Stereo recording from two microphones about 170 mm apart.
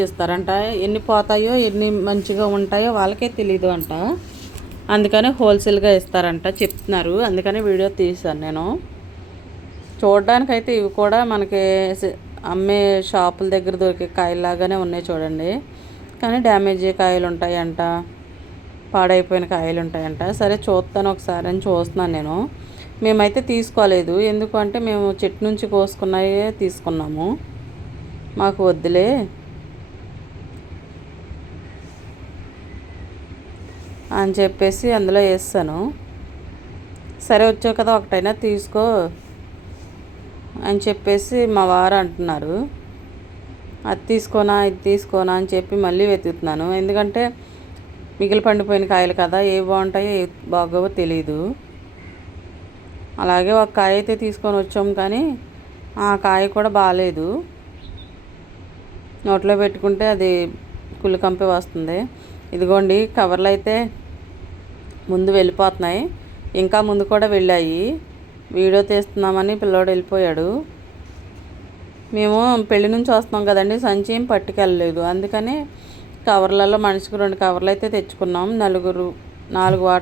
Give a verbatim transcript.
ఇస్తారంట. ఎన్ని పోతాయో ఎన్ని మంచిగా ఉంటాయో వాళ్ళకే తెలియదు అంట. అందుకని హోల్సేల్గా ఇస్తారంట చెప్తున్నారు. అందుకని వీడియో తీసాను నేను. చూడడానికైతే ఇవి కూడా మనకి అమ్మే షాపుల దగ్గర దొరికే కాయలాగానే ఉన్నాయి చూడండి. కానీ డ్యామేజ్ కాయలు ఉంటాయంట, పాడైపోయిన కాయలు ఉంటాయంట. సరే చూస్తాను ఒకసారి అని చూస్తున్నాను నేను. మేమైతే తీసుకోలేదు, ఎందుకంటే మేము చెట్టు నుంచి కోసుకున్నాయే తీసుకున్నాము. మాకు వద్దులే. అని చెప్పేసి అందులో వేస్తాను. సరే వచ్చావు కదా ఒకటైనా తీసుకో అని చెప్పేసి మా వారు అంటున్నారు. అది తీసుకోనా ఇది తీసుకోనా అని చెప్పి మళ్ళీ వెతుకుతున్నాను. ఎందుకంటే మిగిలి పండిపోయిన కాయలు కదా, ఏవి బాగుంటాయో ఏ బాగోవో తెలీదు. అలాగే ఒక కాయ అయితే తీసుకొని వచ్చాము, కానీ ఆ కాయ కూడా బాగాలేదు. నోట్లో పెట్టుకుంటే అది కుళ్ళు కంపి వస్తుంది. ఇదిగోండి కవర్లు అయితే ముందు వెళ్ళిపోతున్నాయి, ఇంకా ముందు కూడా వెళ్ళాయి. వీడియో తీస్తున్నామని పిల్లోడు వెళ్ళిపోయాడు. మేము పెళ్లి నుంచి వస్తున్నాం కదండి, సంచి ఏం పట్టుకెళ్ళలేదు. అందుకని కవర్లలో మనిషికి రెండు కవర్లు అయితే తెచ్చుకున్నాం. నలుగురు నాలుగు వాటర్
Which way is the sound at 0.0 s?
10° right (ahead or behind).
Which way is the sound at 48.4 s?
15° right (ahead or behind).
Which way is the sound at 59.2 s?
15° right (ahead or behind).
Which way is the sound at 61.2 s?
15° right (ahead or behind).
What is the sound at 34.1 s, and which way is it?
A woman's voice, 15° right (ahead or behind).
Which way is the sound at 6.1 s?
5° right (ahead or behind).